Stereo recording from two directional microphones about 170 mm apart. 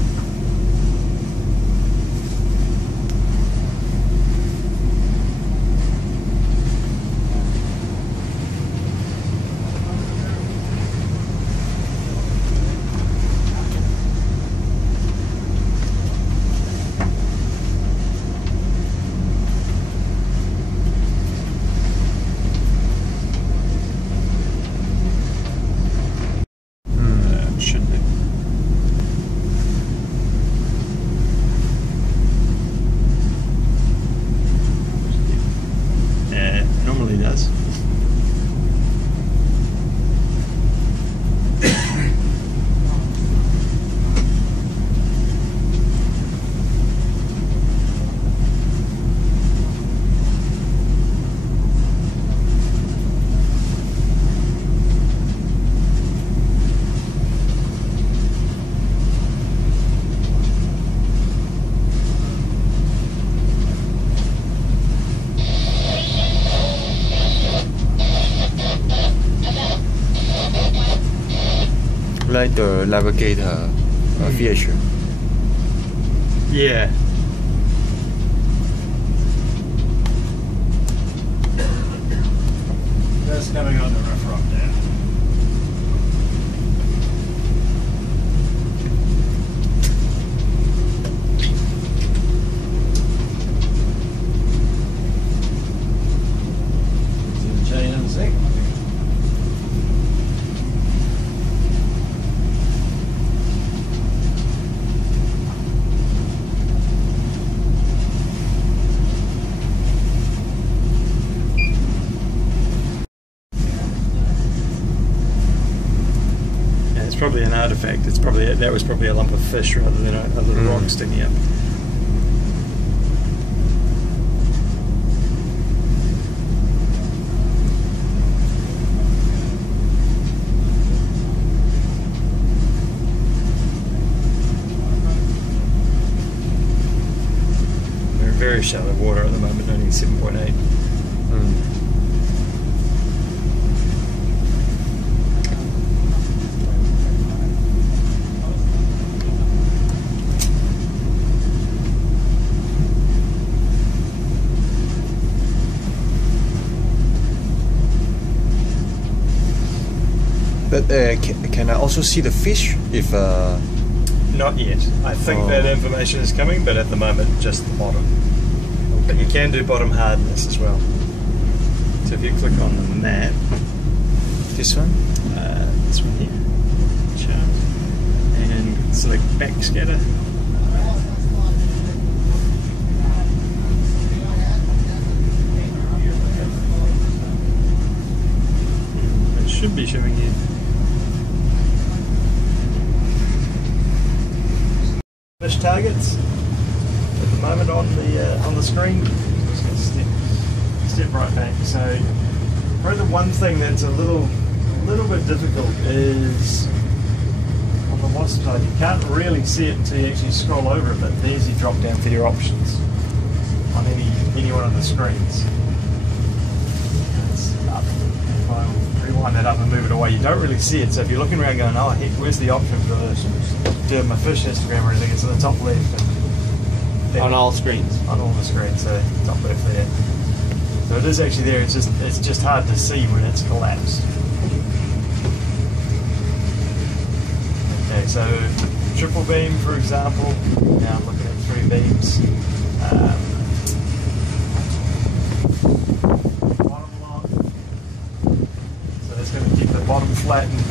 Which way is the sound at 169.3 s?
50° right (ahead or behind).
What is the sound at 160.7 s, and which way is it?
Speech, centre (ahead or behind).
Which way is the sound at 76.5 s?
55° right (ahead or behind).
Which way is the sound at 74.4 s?
15° left (ahead or behind).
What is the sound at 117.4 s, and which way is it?
Speech, 50° right (ahead or behind).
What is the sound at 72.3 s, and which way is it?
Speech, 15° left (ahead or behind).